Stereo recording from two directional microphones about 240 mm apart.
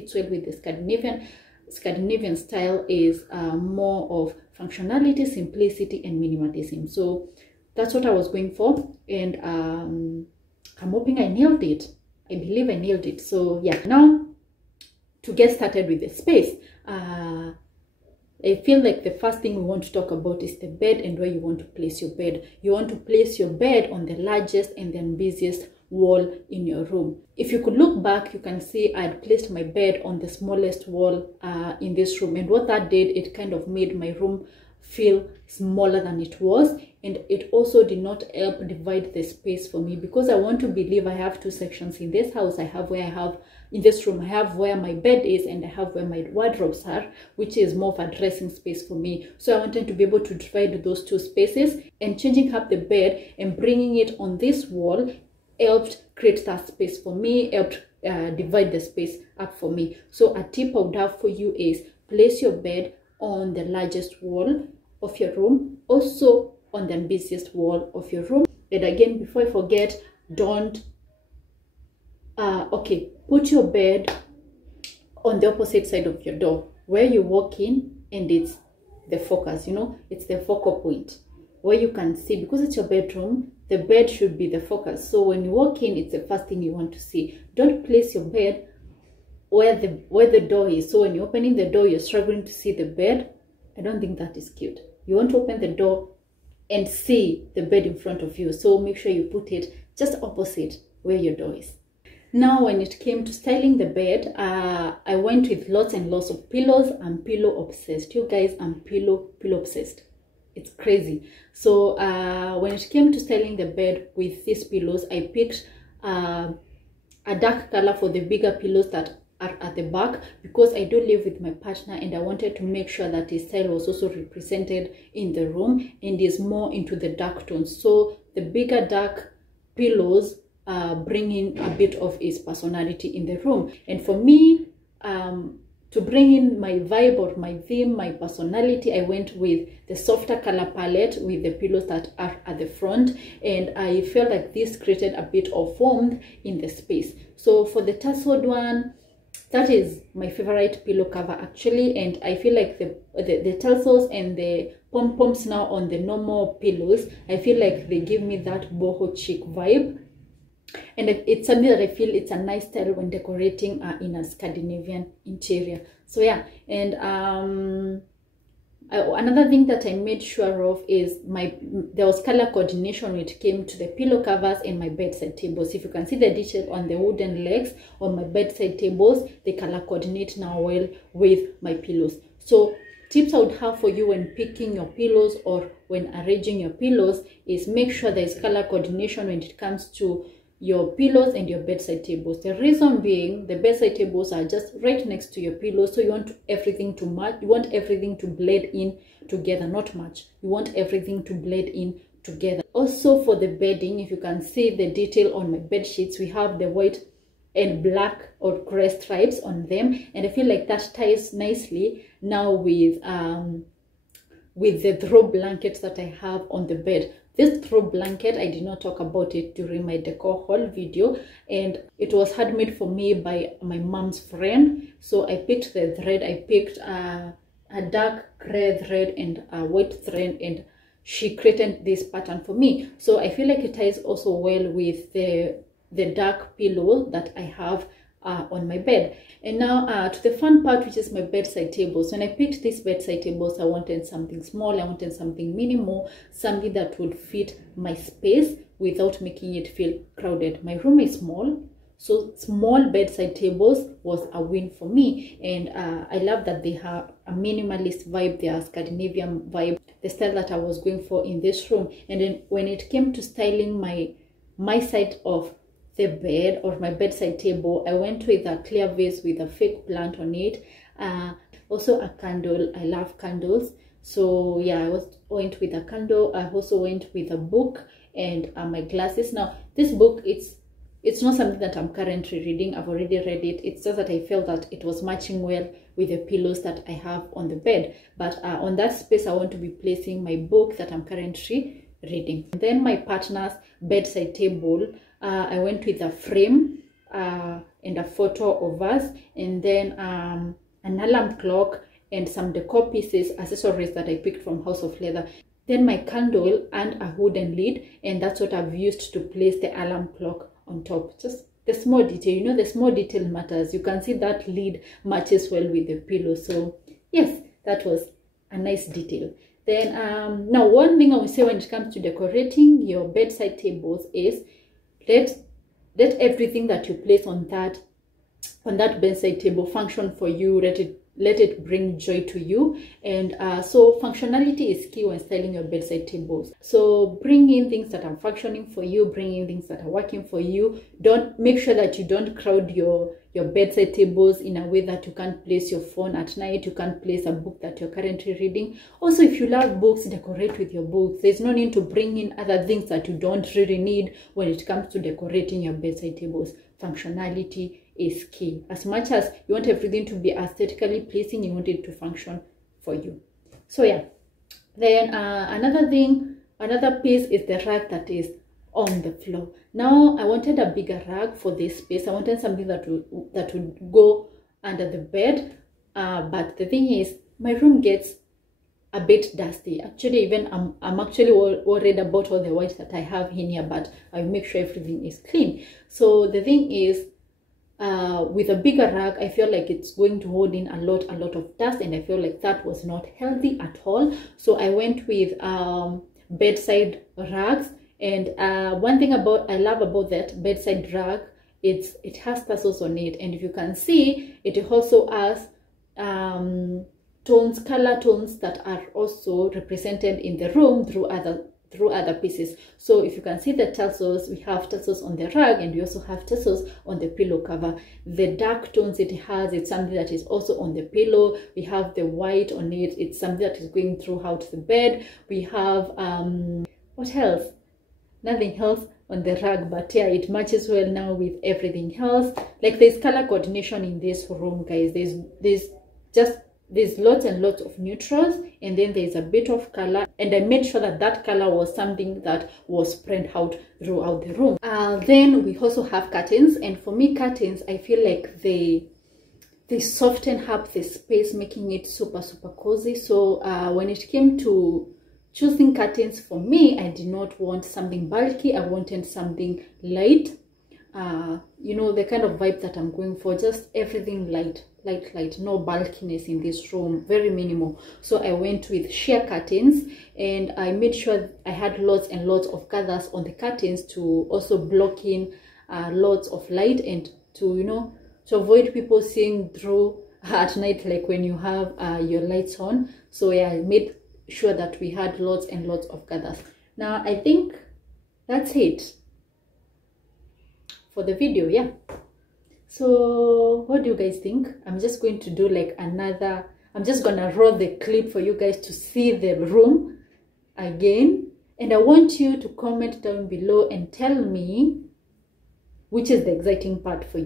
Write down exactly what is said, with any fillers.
So with the Scandinavian Scandinavian style is uh, more of functionality, simplicity, and minimalism. So that's what I was going for, and um, I'm hoping I nailed it. I believe I nailed it. So yeah, now to get started with the space, uh, I feel like the first thing we want to talk about is the bed and where you want to place your bed. You want to place your bed on the largest and the busiest wall in your room. If you could look back, you can see I had placed my bed on the smallest wall uh, in this room, and what that did, it kind of made my room feel smaller than it was, and it also did not help divide the space for me, because I want to believe I have two sections in this house. I have where I have in this room, I have where my bed is, and I have where my wardrobes are, which is more of a dressing space for me. So I wanted to be able to divide those two spaces, and changing up the bed and bringing it on this wall helped create that space for me, helped uh, divide the space up for me. So a tip I would have for you is place your bed on the largest wall of your room, also on the busiest wall of your room. And again, before I forget, don't uh okay put your bed on the opposite side of your door, where you walk in, and it's the focus, you know, it's the focal point where you can see, because it's your bedroom, the bed should be the focus. So when you walk in, it's the first thing you want to see. Don't place your bed where the where the door is, so when you're opening the door, you're struggling to see the bed. I don't think that is cute. You want to open the door and see the bed in front of you, so make sure you put it just opposite where your door is. Now, when it came to styling the bed, uh, I went with lots and lots of pillows. I'm pillow obsessed. You guys, I'm pillow pillow obsessed. It's crazy. So uh, when it came to styling the bed with these pillows, I picked uh, a dark color for the bigger pillows that are at the back, because I do live with my partner, and I wanted to make sure that his style was also represented in the room and is more into the dark tones. So the bigger dark pillows uh, bring in a bit of his personality in the room. And for me, um, to bring in my vibe or my theme, my personality, I went with the softer color palette with the pillows that are at the front, and I felt like this created a bit of warmth in the space. So for the tasseled one, that is my favorite pillow cover actually, and I feel like the the, the tassels and the pom-poms now on the normal pillows, I feel like they give me that boho chic vibe, and it's something that I feel it's a nice style when decorating uh, in a Scandinavian interior. So yeah, and um I, another thing that I made sure of is my there was color coordination when it came to the pillow covers and my bedside tables. If you can see the detail on the wooden legs on my bedside tables, they color coordinate now well with my pillows. So tips I would have for you when picking your pillows or when arranging your pillows is make sure there is color coordination when it comes to your pillows and your bedside tables. The reason being, the bedside tables are just right next to your pillows, so you want everything to match. You want everything to blend in together, not match. You want everything to blend in together. Also for the bedding, if you can see the detail on my bed sheets, we have the white and black or gray stripes on them, and I feel like that ties nicely now with um with the throw blankets that I have on the bed. This throw blanket, I did not talk about it during my decor haul video, and it was handmade for me by my mom's friend. So I picked the thread, I picked uh, a dark gray thread and a white thread, and she created this pattern for me. So I feel like it ties also well with the, the dark pillow that I have Uh, on my bed. And now uh, to the fun part, which is my bedside tables. When I picked these bedside tables, I wanted something small, I wanted something minimal, something that would fit my space without making it feel crowded. My room is small, so small bedside tables was a win for me, and uh, I love that they have a minimalist vibe, they are Scandinavian vibe, the style that I was going for in this room. And then when it came to styling my my side of the bed or my bedside table, I went with a clear vase with a fake plant on it. Uh, also a candle. I love candles. So yeah, I was went with a candle. I also went with a book and uh, my glasses. Now this book, it's it's not something that I'm currently reading. I've already read it. It's just that I felt that it was matching well with the pillows that I have on the bed. But uh, on that space, I want to be placing my book that I'm currently reading. And then my partner's bedside table, uh, I went with a frame uh, and a photo of us, and then um, an alarm clock and some decor pieces, accessories that I picked from House of Leather. Then my candle and a wooden lid, and that's what I've used to place the alarm clock on top. Just the small detail, you know, the small detail matters. You can see that lid matches well with the pillow. So yes, that was a nice detail. Then um now one thing I will say when it comes to decorating your bedside tables is let let everything that you place on that on that bedside table function for you. Let it let it bring joy to you. And uh, so functionality is key when styling your bedside tables. So bring in things that are functioning for you, bring in things that are working for you. Don't make sure that you don't crowd your your bedside tables in a way that you can't place your phone at night, you can't place a book that you're currently reading. Also, if you love books, decorate with your books. There's no need to bring in other things that you don't really need when it comes to decorating your bedside tables. Functionality is key. As much as you want everything to be aesthetically pleasing, you want it to function for you. So yeah, then uh, another thing, another piece is the rug that is on the floor. Now I wanted a bigger rug for this space. I wanted something that would that would go under the bed, uh, but the thing is my room gets a bit dusty. Actually, even I'm, I'm actually worried about all the white that I have in here, but I make sure everything is clean. So the thing is, uh, with a bigger rug, I feel like it's going to hold in a lot, a lot of dust, and I feel like that was not healthy at all. So I went with um, bedside rugs, and uh, one thing about I love about that bedside rug, it's it has tassels on it, and if you can see, it also has um, tones, color tones that are also represented in the room through other through other pieces. So if you can see the tassels, we have tassels on the rug, and we also have tassels on the pillow cover. The dark tones it has, it's something that is also on the pillow. We have the white on it, it's something that is going throughout the bed. We have um what else? Nothing else on the rug, but yeah, it matches well now with everything else. Like, there's color coordination in this room, guys. There's there's just there's lots and lots of neutrals, and then there's a bit of color, and I made sure that that color was something that was spread out throughout the room. Uh, then we also have curtains, and for me, curtains, I feel like they they soften up the space, making it super super cozy. So uh, when it came to choosing curtains for me, I did not want something bulky. I wanted something light, uh you know, the kind of vibe that I'm going for. Just everything light light light no bulkiness in this room, very minimal. So I went with sheer curtains, and I made sure I had lots and lots of colors on the curtains to also block in uh, lots of light, and to, you know, to avoid people seeing through at night, like when you have uh, your lights on. So yeah, I made sure that we had lots and lots of colors. Now I think that's it for the video. Yeah, so what do you guys think? I'm just going to do like another, I'm just gonna roll the clip for you guys to see the room again, and I want you to comment down below and tell me which is the exciting part for you.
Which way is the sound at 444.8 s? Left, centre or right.
Left.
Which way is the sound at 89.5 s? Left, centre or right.
Centre.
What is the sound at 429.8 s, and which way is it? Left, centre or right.
Speech, centre.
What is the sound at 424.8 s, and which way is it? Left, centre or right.
A woman's voice, left.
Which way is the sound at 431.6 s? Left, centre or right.
Centre.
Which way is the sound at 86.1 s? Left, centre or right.
Centre.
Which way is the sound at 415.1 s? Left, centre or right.
Left.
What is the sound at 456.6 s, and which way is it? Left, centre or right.
Speech, centre.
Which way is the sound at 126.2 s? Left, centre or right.
Left.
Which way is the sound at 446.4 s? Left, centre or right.
Centre.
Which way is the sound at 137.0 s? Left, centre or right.
Centre.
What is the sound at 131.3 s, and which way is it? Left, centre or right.
Speech, left.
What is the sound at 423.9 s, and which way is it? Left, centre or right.
Speech, centre.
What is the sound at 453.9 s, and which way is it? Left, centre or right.
Speech, centre.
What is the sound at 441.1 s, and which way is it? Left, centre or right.
A woman's voice, left.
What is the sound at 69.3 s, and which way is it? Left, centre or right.
Speech, centre.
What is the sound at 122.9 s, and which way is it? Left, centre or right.
A woman's voice, centre.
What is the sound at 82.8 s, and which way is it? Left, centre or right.
Speech, centre.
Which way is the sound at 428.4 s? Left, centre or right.
Left.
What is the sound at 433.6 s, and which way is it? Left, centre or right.
Speech, centre.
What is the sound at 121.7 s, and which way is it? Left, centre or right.
Speech, left.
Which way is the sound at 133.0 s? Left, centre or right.
Centre.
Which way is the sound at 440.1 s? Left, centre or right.
Centre.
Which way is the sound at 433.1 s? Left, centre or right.
Left.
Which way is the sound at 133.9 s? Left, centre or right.
Left.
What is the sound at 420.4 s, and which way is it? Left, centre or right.
A woman's voice, left.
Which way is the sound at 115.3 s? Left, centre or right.
Left.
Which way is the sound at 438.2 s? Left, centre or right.
Left.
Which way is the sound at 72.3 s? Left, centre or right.
Centre.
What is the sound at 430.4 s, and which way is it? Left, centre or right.
A woman's voice, left.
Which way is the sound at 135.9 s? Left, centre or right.
Left.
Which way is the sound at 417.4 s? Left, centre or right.
Left.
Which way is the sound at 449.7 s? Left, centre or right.
Centre.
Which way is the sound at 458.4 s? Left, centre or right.
Left.